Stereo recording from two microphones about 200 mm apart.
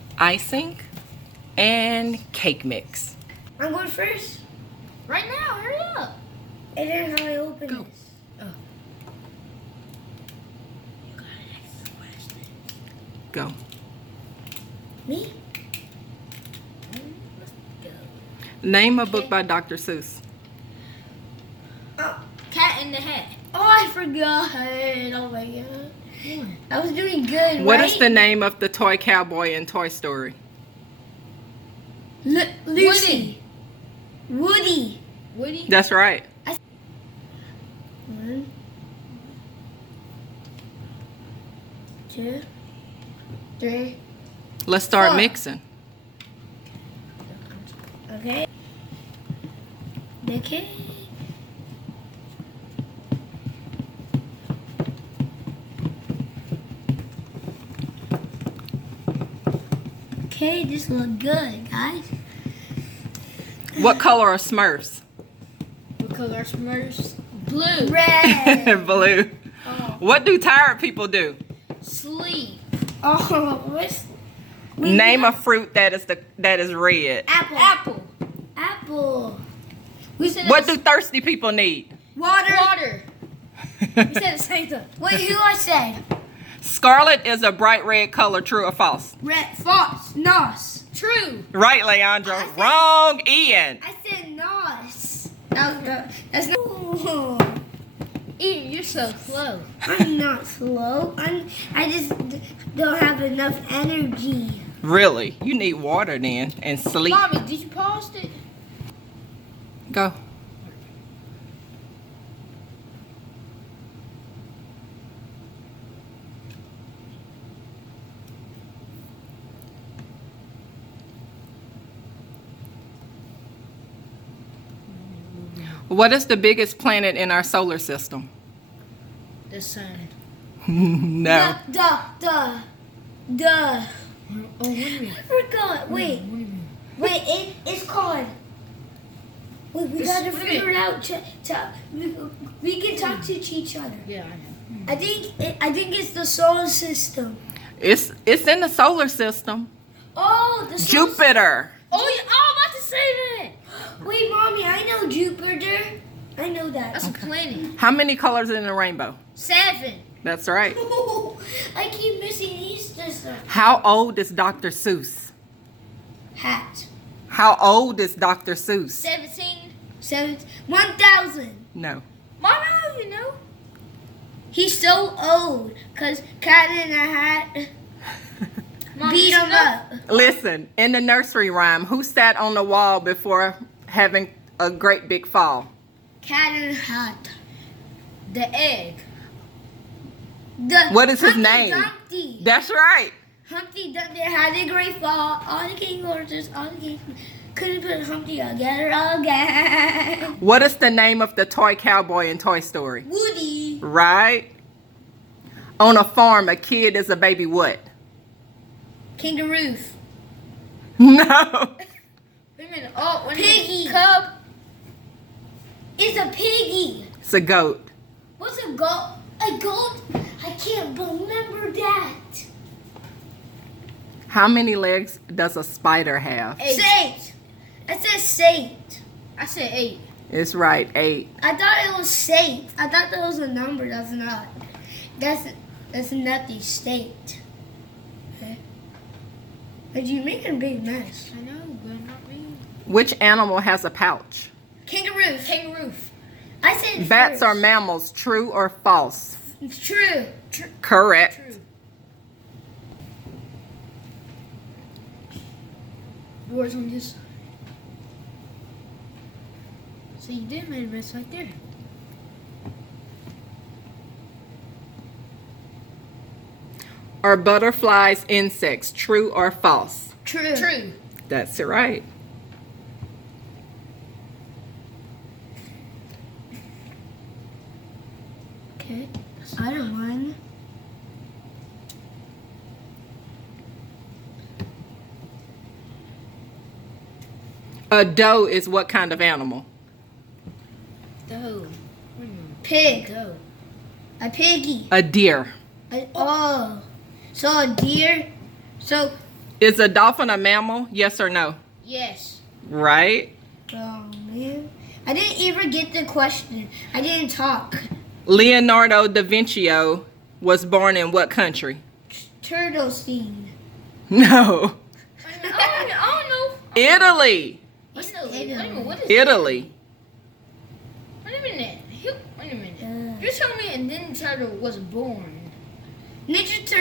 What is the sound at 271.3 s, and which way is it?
A woman's voice, centre (ahead or behind).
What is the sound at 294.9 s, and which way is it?
Speech, 5° left (ahead or behind).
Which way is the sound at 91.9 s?
5° left (ahead or behind).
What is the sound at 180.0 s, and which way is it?
Speech, 10° left (ahead or behind).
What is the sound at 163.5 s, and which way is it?
Speech, 5° left (ahead or behind).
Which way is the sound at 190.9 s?
15° left (ahead or behind).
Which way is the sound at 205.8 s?
15° left (ahead or behind).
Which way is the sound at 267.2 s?
5° left (ahead or behind).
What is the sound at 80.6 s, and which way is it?
Speech, 10° left (ahead or behind).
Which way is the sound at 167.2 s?
15° left (ahead or behind).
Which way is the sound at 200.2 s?
10° left (ahead or behind).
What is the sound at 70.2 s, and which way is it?
Speech, centre (ahead or behind).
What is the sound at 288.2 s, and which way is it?
Speech, 5° left (ahead or behind).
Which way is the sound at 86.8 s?
5° left (ahead or behind).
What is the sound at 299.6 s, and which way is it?
Speech, 5° left (ahead or behind).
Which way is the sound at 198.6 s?
70° left (ahead or behind).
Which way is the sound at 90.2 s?
15° right (ahead or behind).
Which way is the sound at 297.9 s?
70° left (ahead or behind).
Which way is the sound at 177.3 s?
5° left (ahead or behind).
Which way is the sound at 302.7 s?
Centre (ahead or behind).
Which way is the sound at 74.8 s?
10° left (ahead or behind).